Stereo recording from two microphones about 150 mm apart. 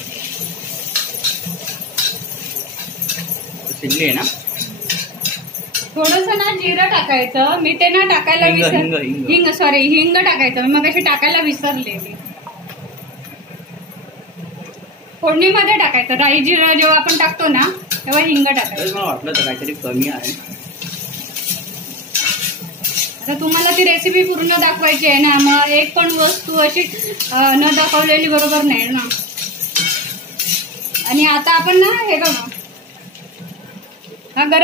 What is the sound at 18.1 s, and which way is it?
A woman's voice, 65° right (ahead or behind).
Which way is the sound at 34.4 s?
90° right.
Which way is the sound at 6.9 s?
90° right.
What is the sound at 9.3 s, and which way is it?
A woman's voice, 90° right.